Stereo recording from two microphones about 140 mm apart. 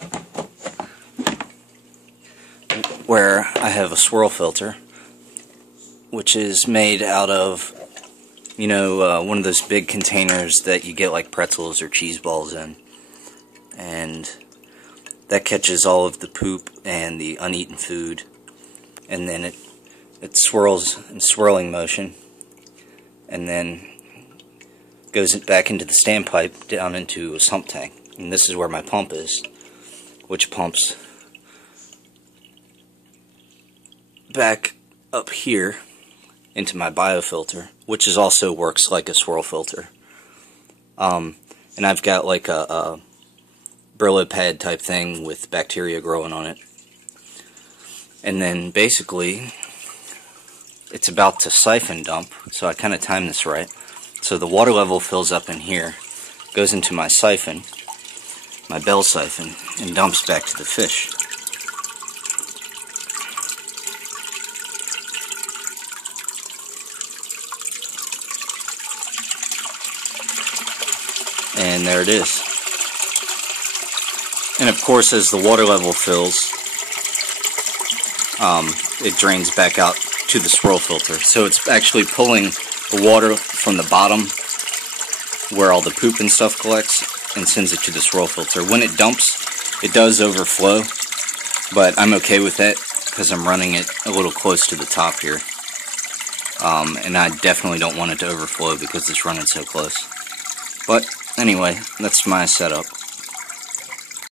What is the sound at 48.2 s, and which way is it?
Speech, 10° right (ahead or behind).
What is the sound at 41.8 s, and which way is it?
Speech, 20° right (ahead or behind).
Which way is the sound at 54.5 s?
15° right (ahead or behind).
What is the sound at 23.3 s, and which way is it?
Speech, 15° right (ahead or behind).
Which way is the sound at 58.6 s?
20° right (ahead or behind).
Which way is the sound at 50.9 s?
10° right (ahead or behind).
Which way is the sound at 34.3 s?
20° right (ahead or behind).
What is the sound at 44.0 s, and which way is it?
Speech, 15° right (ahead or behind).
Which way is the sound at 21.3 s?
15° right (ahead or behind).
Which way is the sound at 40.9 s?
15° right (ahead or behind).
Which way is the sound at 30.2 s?
5° right (ahead or behind).